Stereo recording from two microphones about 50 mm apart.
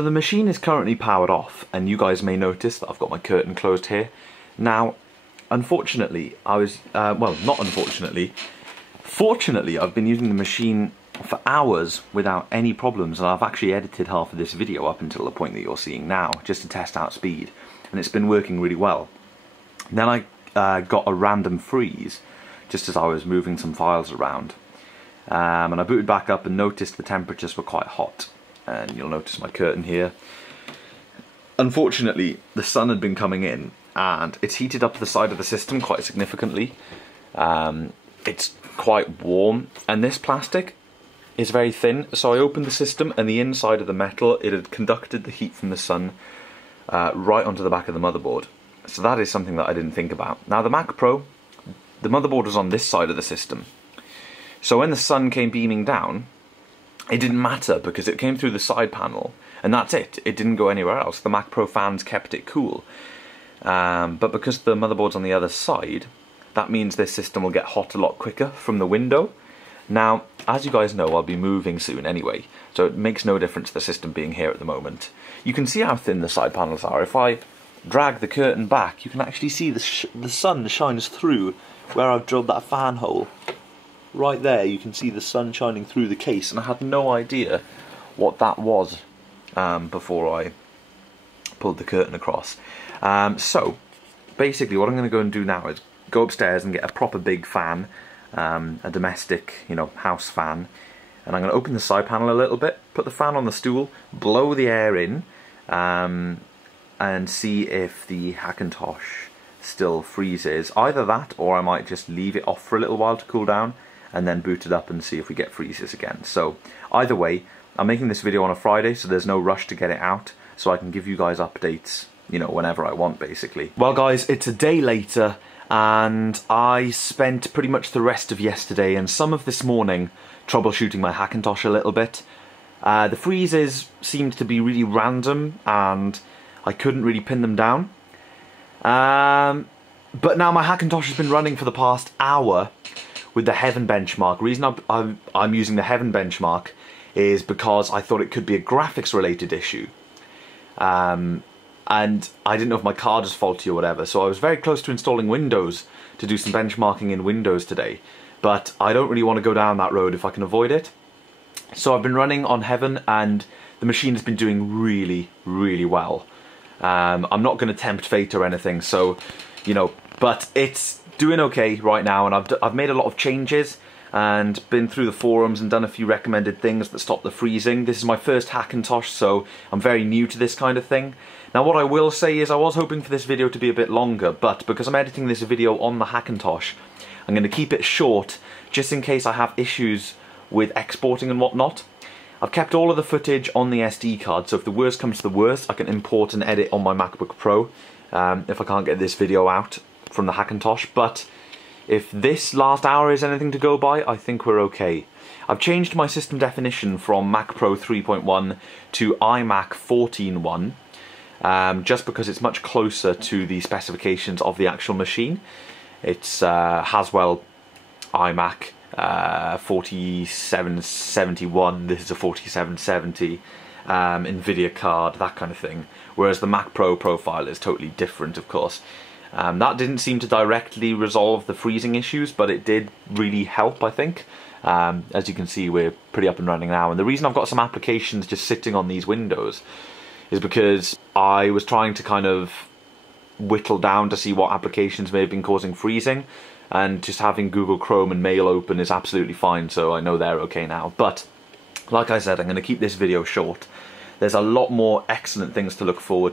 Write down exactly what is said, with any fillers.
The machine is currently powered off, and you guys may notice that I've got my curtain closed here. Now, unfortunately, I was, uh, well, not unfortunately, fortunately, I've been using the machine for hours without any problems, and I've actually edited half of this video up until the point that you're seeing now, just to test out speed, and it's been working really well. Then I uh, got a random freeze, just as I was moving some files around, um, and I booted back up and noticed the temperatures were quite hot. And you'll notice my curtain here. Unfortunately, the sun had been coming in and it's heated up the side of the system quite significantly. Um, it's quite warm, and this plastic is very thin, so I opened the system and the inside of the metal, it had conducted the heat from the sun uh, right onto the back of the motherboard. So that is something that I didn't think about. Now the Mac Pro, the motherboard was on this side of the system, so when the sun came beaming down, it didn't matter because it came through the side panel, and that's it. It didn't go anywhere else. The Mac Pro fans kept it cool. Um, but because the motherboard's on the other side, that means this system will get hot a lot quicker from the window. Now, as you guys know, I'll be moving soon anyway, so it makes no difference the system being here at the moment. You can see how thin the side panels are. If I drag the curtain back, you can actually see the, sh the sun shines through where I've drilled that fan hole. Right there, you can see the sun shining through the case, and I had no idea what that was um, before I pulled the curtain across. Um, so, basically what I'm going to go and do now is go upstairs and get a proper big fan, um, a domestic, you know, house fan, and I'm going to open the side panel a little bit, put the fan on the stool, blow the air in, um, and see if the Hackintosh still freezes. Either that, or I might just leave it off for a little while to cool down, and then boot it up and see if we get freezes again. So either way, I'm making this video on a Friday, so there's no rush to get it out, so I can give you guys updates, you know, whenever I want, basically. Well guys, it's a day later, and I spent pretty much the rest of yesterday and some of this morning troubleshooting my Hackintosh a little bit. Uh, the freezes seemed to be really random, and I couldn't really pin them down. Um, but now my Hackintosh has been running for the past hour with the Heaven benchmark. The reason I'm, I'm, I'm using the Heaven benchmark is because I thought it could be a graphics related issue. Um, and I didn't know if my card was faulty or whatever, so I was very close to installing Windows to do some benchmarking in Windows today. But I don't really want to go down that road if I can avoid it. So I've been running on Heaven, and the machine has been doing really, really well. Um, I'm not going to tempt fate or anything, so, you know, but it's doing okay right now, and I've, d I've made a lot of changes and been through the forums and done a few recommended things that stop the freezing. This is my first Hackintosh, so I'm very new to this kind of thing. Now what I will say is I was hoping for this video to be a bit longer, but because I'm editing this video on the Hackintosh, I'm going to keep it short just in case I have issues with exporting and whatnot. I've kept all of the footage on the S D card, so if the worst comes to the worst, I can import and edit on my MacBook Pro um, if I can't get this video out from the Hackintosh. But if this last hour is anything to go by, I think we're okay. I've changed my system definition from Mac Pro three point one to iMac fourteen point one, um, just because it's much closer to the specifications of the actual machine. It's uh, Haswell iMac uh, forty-seven seventy-one, this is a forty-seven seventy, um, Nvidia card, that kind of thing, whereas the Mac Pro profile is totally different, of course. Um, that didn't seem to directly resolve the freezing issues, but it did really help, I think. Um, as you can see, we're pretty up and running now, and the reason I've got some applications just sitting on these windows is because I was trying to kind of whittle down to see what applications may have been causing freezing, and just having Google Chrome and Mail open is absolutely fine, so I know they're okay now. But like I said, I'm going to keep this video short. There's a lot more excellent things to look forward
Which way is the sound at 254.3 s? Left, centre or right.
Centre.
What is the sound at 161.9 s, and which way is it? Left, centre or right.
Speech, centre.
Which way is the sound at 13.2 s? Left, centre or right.
Centre.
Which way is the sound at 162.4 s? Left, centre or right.
Centre.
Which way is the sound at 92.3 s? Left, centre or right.
Centre.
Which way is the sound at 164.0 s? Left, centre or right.
Centre.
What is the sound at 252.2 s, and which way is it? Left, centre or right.
Speech, centre.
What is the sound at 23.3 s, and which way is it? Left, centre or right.
Speech, centre.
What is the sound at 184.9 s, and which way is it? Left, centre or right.
Speech, centre.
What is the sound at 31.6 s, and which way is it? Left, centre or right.
Speech, centre.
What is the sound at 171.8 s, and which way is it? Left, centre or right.
Speech, centre.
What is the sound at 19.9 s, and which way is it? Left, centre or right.
Speech, centre.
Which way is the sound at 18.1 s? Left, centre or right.
Centre.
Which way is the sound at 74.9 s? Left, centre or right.
Left.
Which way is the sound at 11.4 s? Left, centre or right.
Left.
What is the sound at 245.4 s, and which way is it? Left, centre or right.
Speech, centre.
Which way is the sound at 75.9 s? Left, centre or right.
Left.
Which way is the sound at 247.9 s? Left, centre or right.
Centre.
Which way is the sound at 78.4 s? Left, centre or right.
Centre.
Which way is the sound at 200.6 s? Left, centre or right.
Centre.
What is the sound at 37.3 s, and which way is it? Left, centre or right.
Speech, left.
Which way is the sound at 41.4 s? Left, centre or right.
Right.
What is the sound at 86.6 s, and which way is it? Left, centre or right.
Speech, centre.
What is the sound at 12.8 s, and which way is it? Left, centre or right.
Speech, centre.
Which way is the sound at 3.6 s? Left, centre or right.
Centre.